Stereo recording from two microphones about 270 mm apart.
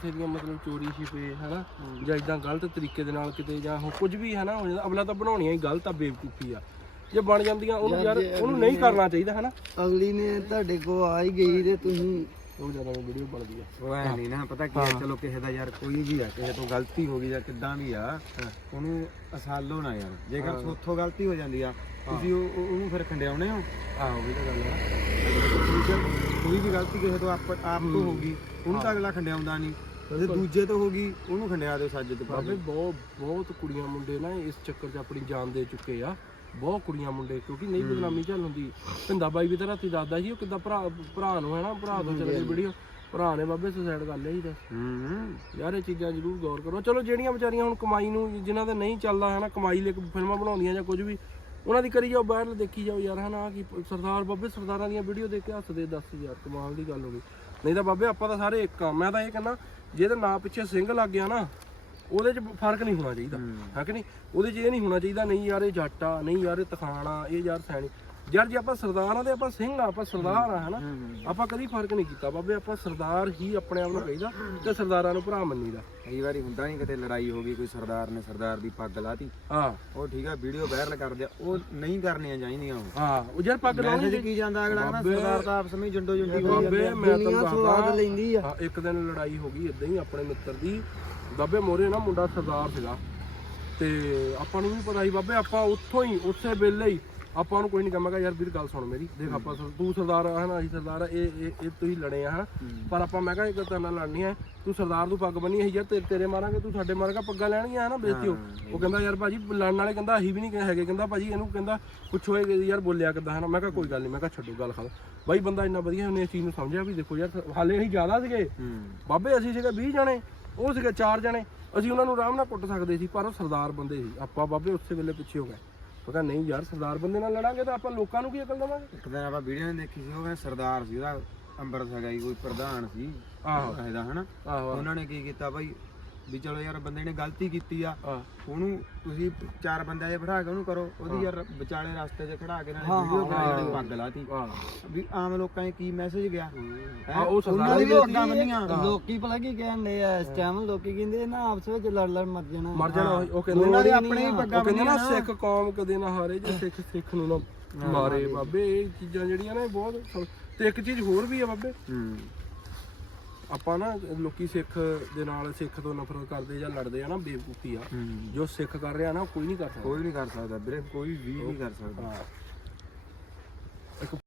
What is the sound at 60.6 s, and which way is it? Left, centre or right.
Speech, centre.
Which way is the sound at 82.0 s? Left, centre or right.
Centre.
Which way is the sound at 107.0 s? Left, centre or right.
Right.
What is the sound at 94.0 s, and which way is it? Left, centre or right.
Speech, right.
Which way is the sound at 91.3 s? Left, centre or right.
Centre.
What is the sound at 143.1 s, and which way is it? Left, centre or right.
Speech, centre.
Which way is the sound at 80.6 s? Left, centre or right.
Centre.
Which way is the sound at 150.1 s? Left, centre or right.
Centre.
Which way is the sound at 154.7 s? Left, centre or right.
Right.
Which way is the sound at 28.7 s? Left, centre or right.
Centre.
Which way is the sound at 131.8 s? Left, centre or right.
Centre.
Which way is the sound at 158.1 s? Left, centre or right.
Centre.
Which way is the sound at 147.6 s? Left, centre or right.
Right.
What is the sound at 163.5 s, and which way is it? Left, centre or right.
Speech, centre.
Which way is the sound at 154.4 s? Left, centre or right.
Centre.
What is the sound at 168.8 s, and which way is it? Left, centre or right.
Speech, centre.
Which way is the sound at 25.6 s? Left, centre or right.
Centre.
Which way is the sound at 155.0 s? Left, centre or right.
Centre.